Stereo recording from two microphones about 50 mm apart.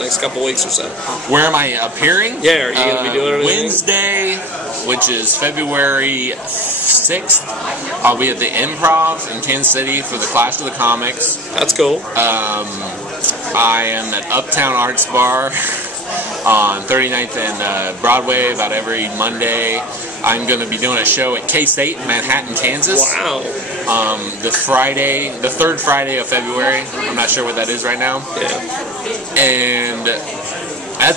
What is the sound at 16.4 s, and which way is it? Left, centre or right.
A man's voice, right.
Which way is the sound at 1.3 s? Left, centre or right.
Right.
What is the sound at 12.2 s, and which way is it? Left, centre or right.
A man's voice, right.